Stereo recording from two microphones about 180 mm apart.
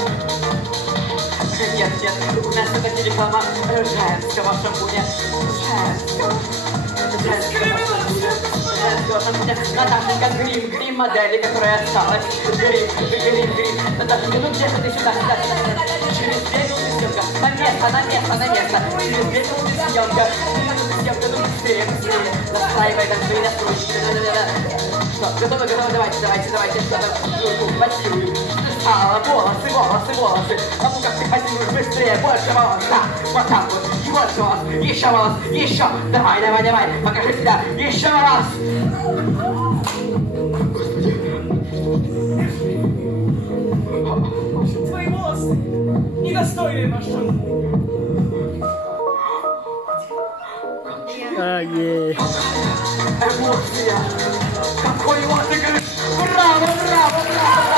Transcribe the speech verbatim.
Przyjaciel, u nas to będzie reklama rzęska wasza szampunię. Rzęska. Rzęska szampunię. Наташенька, грим, грим модели, которая осталась. Грим, грим, грим. Наташенька, ну где же ты сюда, сюда, сюда? Через две минуты съемка. На место, на место, на место. Через две минуты съемка. Две минуты съемка, ну быстрее, быстрее. Настраивай, танцуй, настройщик. Что, готовы, готовы? Давайте, давайте, давайте. Что-то позируем. А, волосы, волосы, волосы. А ну как ты позируешь быстрее, больше волос, да. Вот так вот, и больше волос, еще волос, еще. Давай, давай, давай, покажи себя, еще волос. Господи. Твои волосы недостойны вашего. А, е. Эмоция. Какой отыгрыш. Браво, браво, браво.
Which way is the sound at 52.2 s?
35° left (ahead or behind).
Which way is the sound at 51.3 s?
15° left (ahead or behind).